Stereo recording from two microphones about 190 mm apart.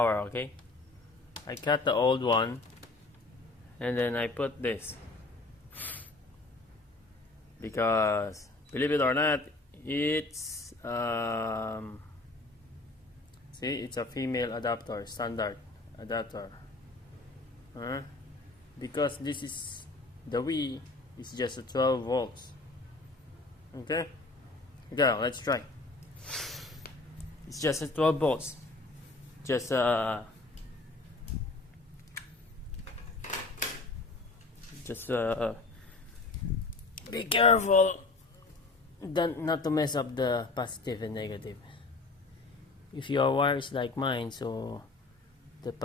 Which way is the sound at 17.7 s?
20° left (ahead or behind).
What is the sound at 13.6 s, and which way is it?
Speech, 20° left (ahead or behind).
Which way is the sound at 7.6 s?
15° left (ahead or behind).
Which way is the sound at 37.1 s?
25° left (ahead or behind).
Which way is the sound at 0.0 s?
10° left (ahead or behind).